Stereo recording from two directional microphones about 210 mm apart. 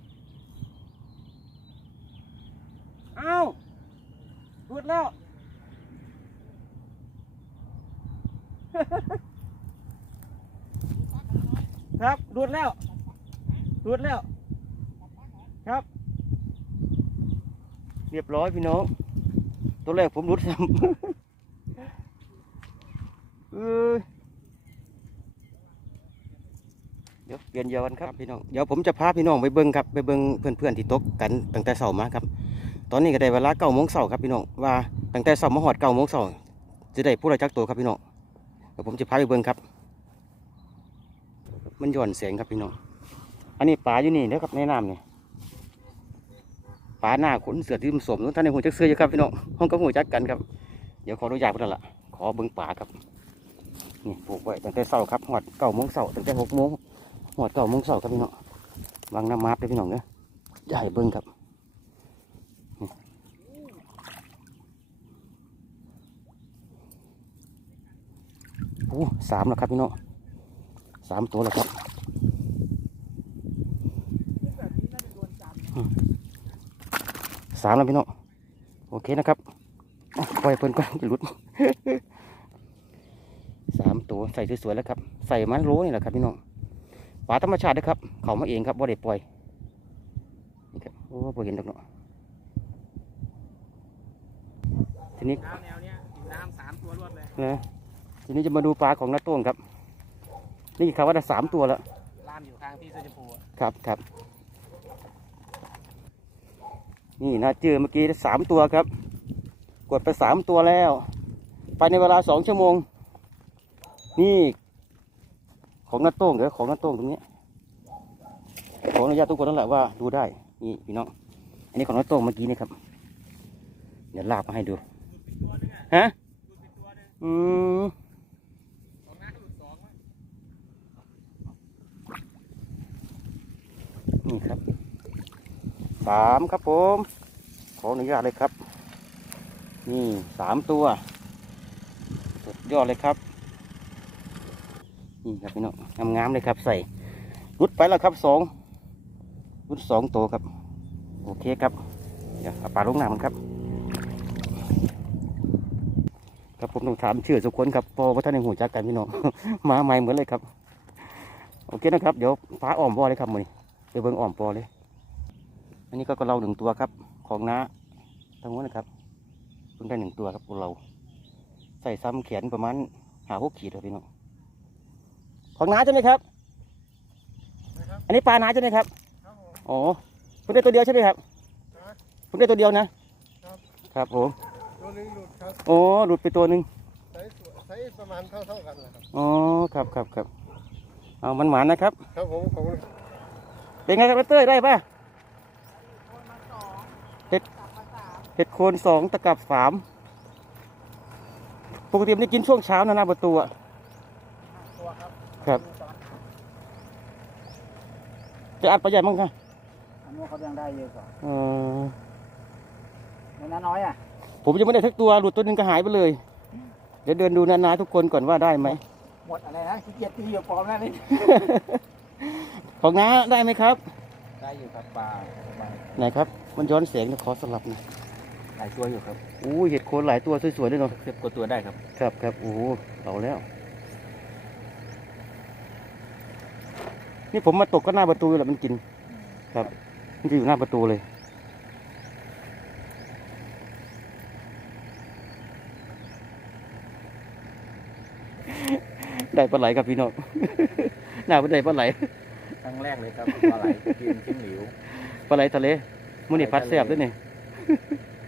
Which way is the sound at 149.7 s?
Centre (ahead or behind).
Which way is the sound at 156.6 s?
10° right (ahead or behind).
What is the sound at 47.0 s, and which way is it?
Speech, 5° right (ahead or behind).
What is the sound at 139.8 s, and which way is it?
Speech, 10° right (ahead or behind).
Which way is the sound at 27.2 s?
Centre (ahead or behind).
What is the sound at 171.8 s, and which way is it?
Speech, 5° right (ahead or behind).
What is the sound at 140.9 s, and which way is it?
Vehicle, centre (ahead or behind).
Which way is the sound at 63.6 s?
10° right (ahead or behind).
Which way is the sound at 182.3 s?
15° right (ahead or behind).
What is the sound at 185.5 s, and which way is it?
Speech, 15° right (ahead or behind).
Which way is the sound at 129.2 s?
55° left (ahead or behind).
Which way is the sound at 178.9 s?
5° right (ahead or behind).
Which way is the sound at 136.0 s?
10° right (ahead or behind).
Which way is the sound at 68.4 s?
10° right (ahead or behind).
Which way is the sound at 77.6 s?
5° right (ahead or behind).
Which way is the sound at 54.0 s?
10° right (ahead or behind).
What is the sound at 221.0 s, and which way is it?
Speech, 15° right (ahead or behind).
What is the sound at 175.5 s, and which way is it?
Speech, 15° right (ahead or behind).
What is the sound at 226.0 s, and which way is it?
Speech, 20° right (ahead or behind).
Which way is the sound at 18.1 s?
5° right (ahead or behind).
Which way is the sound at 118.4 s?
35° right (ahead or behind).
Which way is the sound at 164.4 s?
10° right (ahead or behind).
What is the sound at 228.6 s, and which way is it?
Speech, 10° left (ahead or behind).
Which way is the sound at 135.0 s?
Centre (ahead or behind).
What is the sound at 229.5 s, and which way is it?
A man's voice, 5° right (ahead or behind).